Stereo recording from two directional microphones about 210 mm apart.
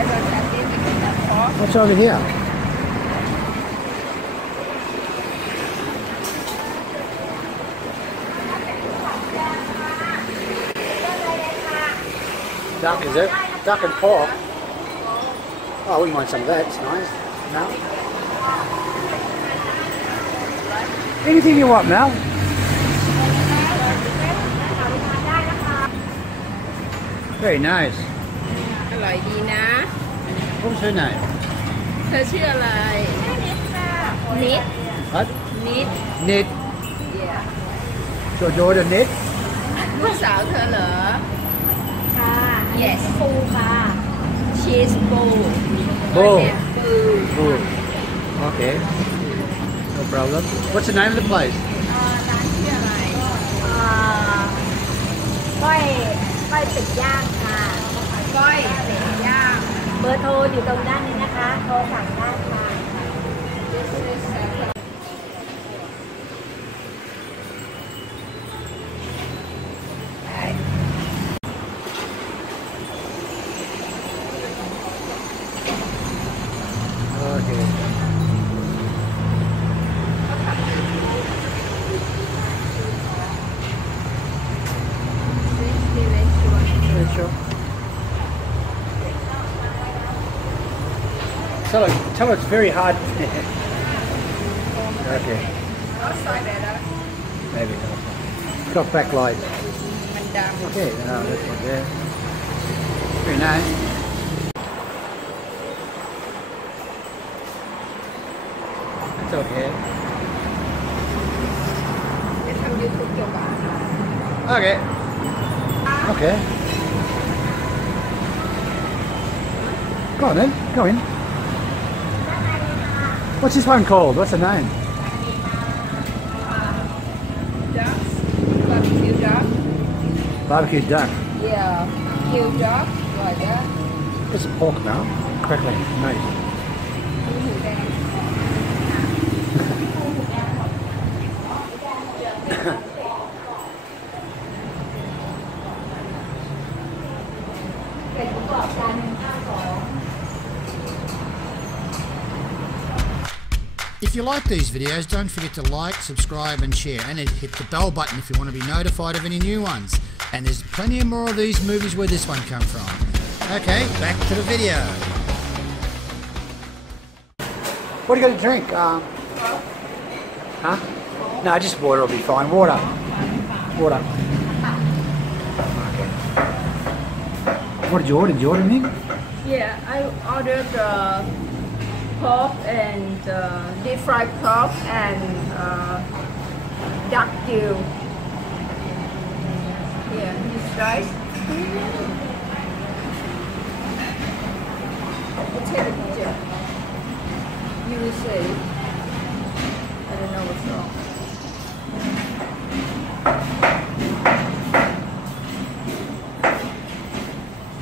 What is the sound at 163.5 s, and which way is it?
Speech, centre (ahead or behind).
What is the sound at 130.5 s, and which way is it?
Speech, 10° left (ahead or behind).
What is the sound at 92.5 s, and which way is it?
Speech, 10° left (ahead or behind).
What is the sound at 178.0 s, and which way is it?
Speech, 10° left (ahead or behind).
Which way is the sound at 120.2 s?
15° left (ahead or behind).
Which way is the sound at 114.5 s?
Centre (ahead or behind).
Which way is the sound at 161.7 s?
Centre (ahead or behind).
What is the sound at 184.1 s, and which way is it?
Speech, 5° right (ahead or behind).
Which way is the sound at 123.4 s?
15° left (ahead or behind).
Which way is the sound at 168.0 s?
15° right (ahead or behind).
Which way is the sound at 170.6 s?
5° right (ahead or behind).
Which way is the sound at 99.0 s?
15° left (ahead or behind).